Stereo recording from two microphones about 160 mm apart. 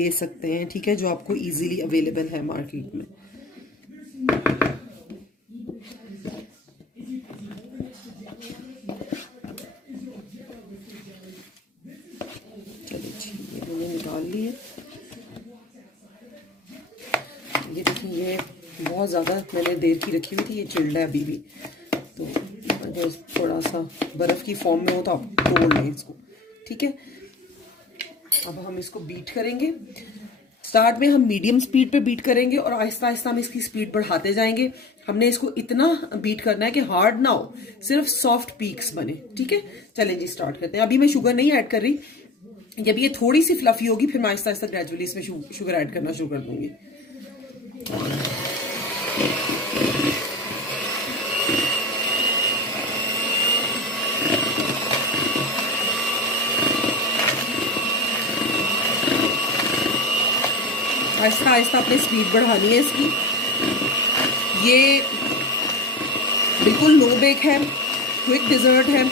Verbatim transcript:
ले सकते हैं, ठीक है, जो आपको इजीली अवेलेबल है मार्केट में। चलिए जी, ये मैंने निकाल लिए। ये देखिए, ये बहुत ज़्यादा मैंने देर की रखी हुई थी, ये चिल्ड है अभी भी, तो अगर थोड़ा सा बर्फ़ की फॉर्म में हो तो आप तोड़ लें इसको, ठीक है। अब हम इसको बीट करेंगे। स्टार्ट में हम मीडियम स्पीड पे बीट करेंगे और आहिस्ता आहिस्ता हम इसकी स्पीड बढ़ाते जाएंगे। हमने इसको इतना बीट करना है कि हार्ड ना हो, सिर्फ सॉफ्ट पीक्स बने, ठीक है। चलें जी, स्टार्ट करते हैं। अभी मैं शुगर नहीं ऐड कर रही, जब ये थोड़ी सी फ्लफी होगी फिर मैं आहिस्ता आहिस्ता ग्रेजुअली इसमें शुगर ऐड करना शुरू कर दूंगी। आहिस्ता आहिस्ता अपनी स्पीड बढ़ानी है इसकी। ये बिल्कुल नो बेक है, क्विक डिजर्ट है।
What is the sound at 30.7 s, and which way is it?
Speech, 70° left (ahead or behind).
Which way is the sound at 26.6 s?
80° left.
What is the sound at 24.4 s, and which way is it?
Speech, 70° left (ahead or behind).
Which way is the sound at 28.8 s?
85° left.